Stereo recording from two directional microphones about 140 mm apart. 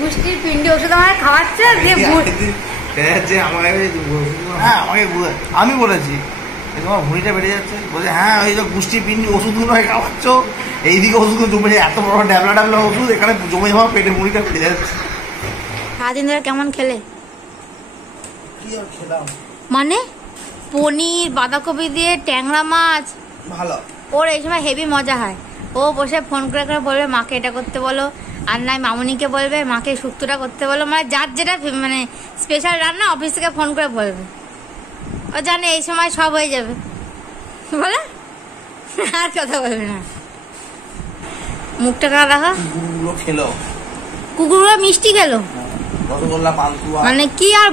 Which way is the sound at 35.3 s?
Centre (ahead or behind).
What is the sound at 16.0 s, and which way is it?
A woman's voice, centre (ahead or behind).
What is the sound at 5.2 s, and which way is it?
A man's voice, 10° right (ahead or behind).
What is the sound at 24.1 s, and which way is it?
A woman's voice, 5° left (ahead or behind).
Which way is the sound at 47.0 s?
5° left (ahead or behind).